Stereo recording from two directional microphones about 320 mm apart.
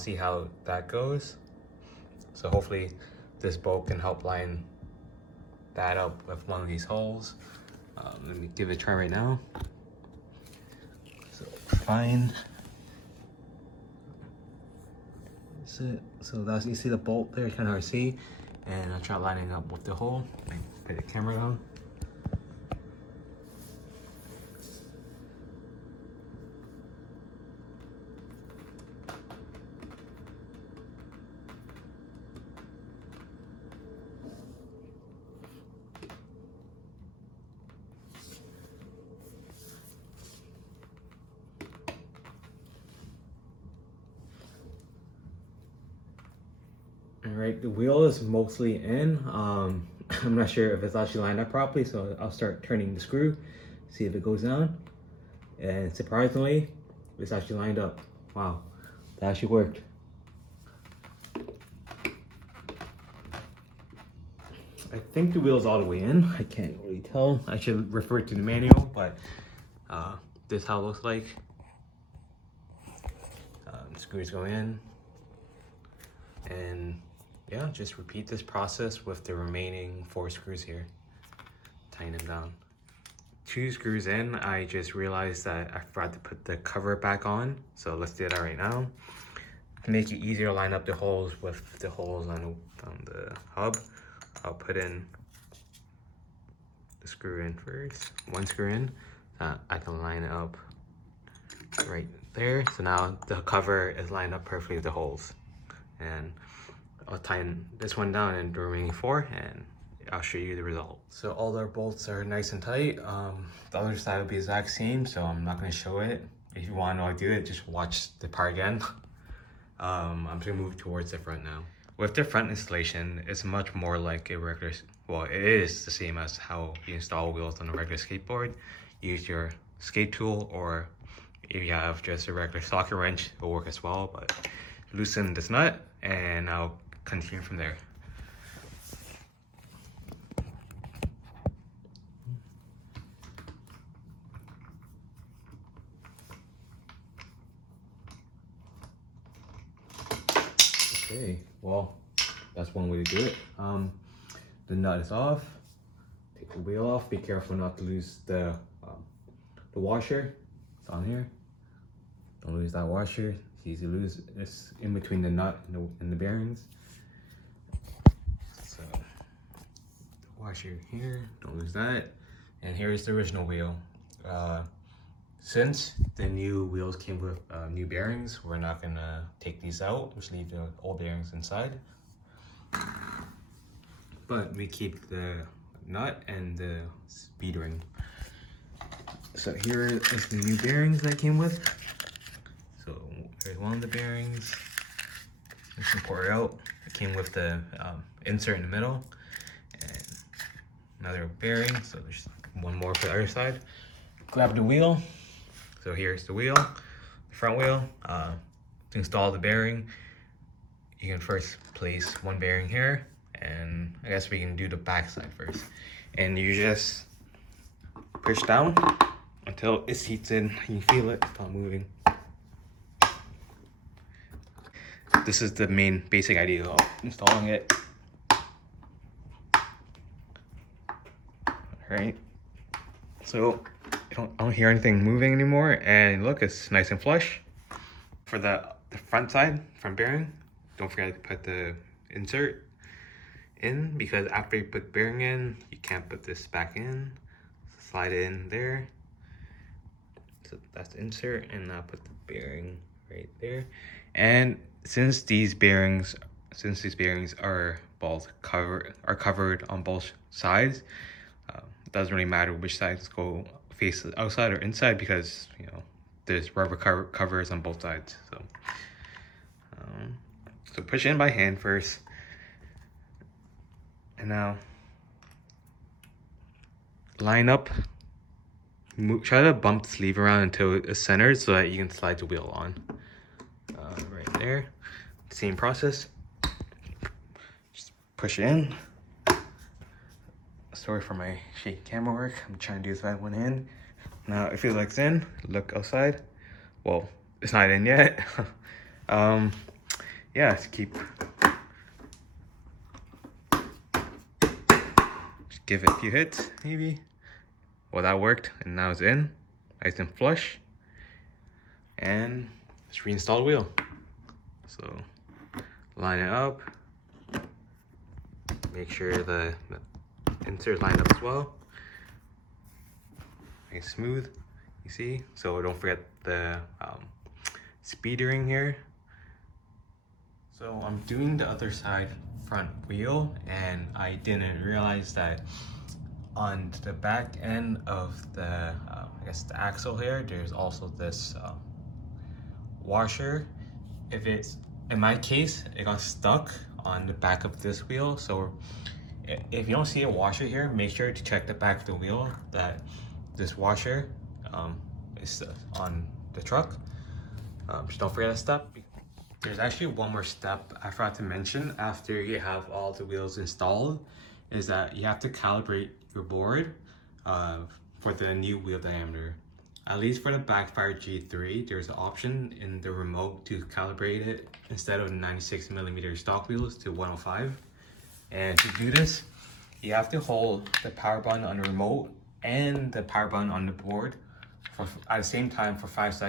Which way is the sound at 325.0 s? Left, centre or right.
Centre.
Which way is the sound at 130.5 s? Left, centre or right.
Centre.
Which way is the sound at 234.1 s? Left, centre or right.
Centre.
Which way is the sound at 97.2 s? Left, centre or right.
Centre.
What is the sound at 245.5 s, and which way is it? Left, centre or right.
Speech, centre.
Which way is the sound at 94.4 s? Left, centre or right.
Centre.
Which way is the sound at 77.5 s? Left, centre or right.
Centre.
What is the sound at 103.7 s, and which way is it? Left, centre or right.
Speech, centre.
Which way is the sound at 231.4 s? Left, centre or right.
Centre.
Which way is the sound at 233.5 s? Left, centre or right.
Centre.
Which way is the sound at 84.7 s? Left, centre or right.
Centre.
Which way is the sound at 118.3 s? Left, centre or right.
Centre.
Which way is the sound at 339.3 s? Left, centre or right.
Centre.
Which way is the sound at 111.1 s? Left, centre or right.
Centre.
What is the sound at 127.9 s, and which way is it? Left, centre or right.
Speech, centre.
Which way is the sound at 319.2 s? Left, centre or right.
Centre.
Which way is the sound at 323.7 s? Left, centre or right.
Centre.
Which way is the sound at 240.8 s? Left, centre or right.
Centre.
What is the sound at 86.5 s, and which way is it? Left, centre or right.
Speech, centre.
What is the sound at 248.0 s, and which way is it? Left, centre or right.
Speech, centre.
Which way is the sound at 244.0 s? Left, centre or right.
Centre.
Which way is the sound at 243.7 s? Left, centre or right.
Centre.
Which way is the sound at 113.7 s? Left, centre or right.
Centre.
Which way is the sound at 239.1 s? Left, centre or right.
Centre.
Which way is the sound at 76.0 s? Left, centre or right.
Centre.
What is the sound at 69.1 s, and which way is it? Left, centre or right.
Speech, centre.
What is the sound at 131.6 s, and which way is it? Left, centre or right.
Speech, centre.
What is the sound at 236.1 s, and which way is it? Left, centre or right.
Speech, centre.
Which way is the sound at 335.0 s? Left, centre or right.
Centre.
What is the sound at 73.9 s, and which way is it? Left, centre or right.
Speech, centre.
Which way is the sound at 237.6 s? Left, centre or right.
Centre.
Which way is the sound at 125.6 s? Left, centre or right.
Centre.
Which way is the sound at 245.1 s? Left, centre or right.
Centre.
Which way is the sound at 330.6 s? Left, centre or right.
Centre.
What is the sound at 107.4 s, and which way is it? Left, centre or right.
Speech, centre.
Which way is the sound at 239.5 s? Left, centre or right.
Centre.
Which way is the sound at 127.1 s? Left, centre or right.
Centre.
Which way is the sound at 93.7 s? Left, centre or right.
Right.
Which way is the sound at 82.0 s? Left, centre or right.
Centre.